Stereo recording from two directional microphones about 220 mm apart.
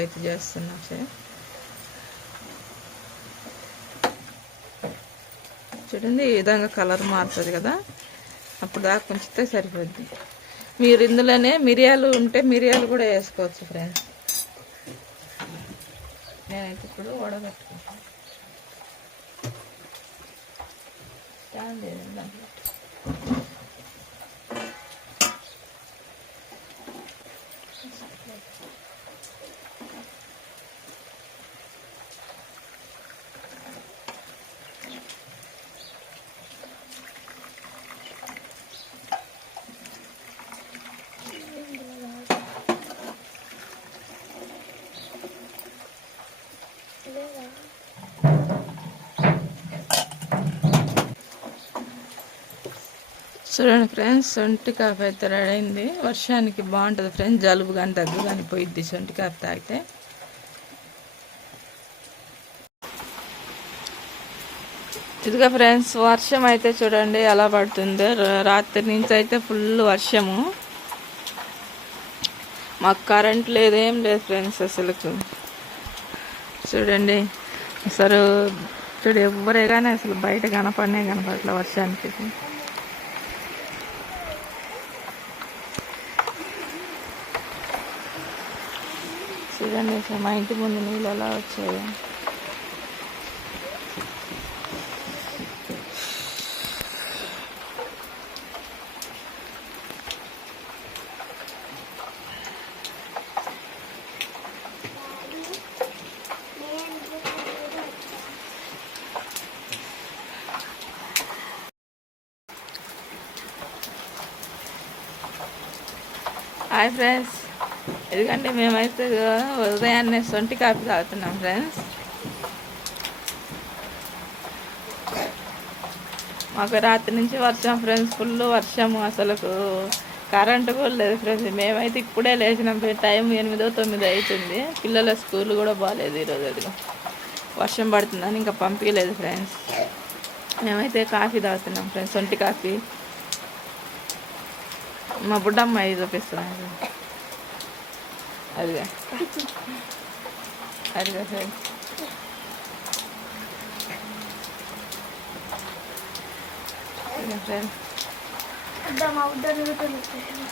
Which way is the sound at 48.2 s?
40° right (ahead or behind).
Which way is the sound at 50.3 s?
40° right (ahead or behind).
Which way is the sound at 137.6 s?
Centre (ahead or behind).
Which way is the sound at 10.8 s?
50° left (ahead or behind).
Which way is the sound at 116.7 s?
5° right (ahead or behind).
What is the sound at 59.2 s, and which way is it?
Speech, 50° left (ahead or behind).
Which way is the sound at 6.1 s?
50° left (ahead or behind).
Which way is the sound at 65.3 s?
Centre (ahead or behind).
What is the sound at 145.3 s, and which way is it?
Speech, 5° right (ahead or behind).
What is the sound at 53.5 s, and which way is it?
Speech, 55° left (ahead or behind).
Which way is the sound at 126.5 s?
5° right (ahead or behind).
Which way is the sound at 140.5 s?
5° right (ahead or behind).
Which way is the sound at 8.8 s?
50° left (ahead or behind).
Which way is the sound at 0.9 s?
45° left (ahead or behind).